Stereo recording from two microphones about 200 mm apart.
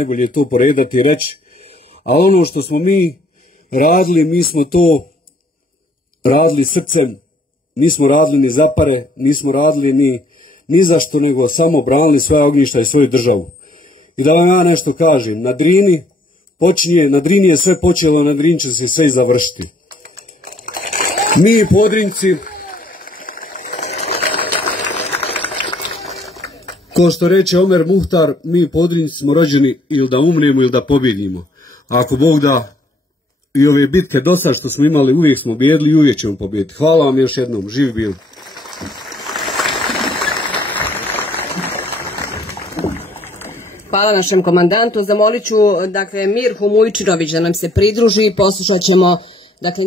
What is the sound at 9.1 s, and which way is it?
A man's voice, 45° left (ahead or behind).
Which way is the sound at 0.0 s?
45° left (ahead or behind).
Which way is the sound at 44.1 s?
20° left (ahead or behind).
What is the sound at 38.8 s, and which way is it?
Boat, centre (ahead or behind).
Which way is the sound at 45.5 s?
40° left (ahead or behind).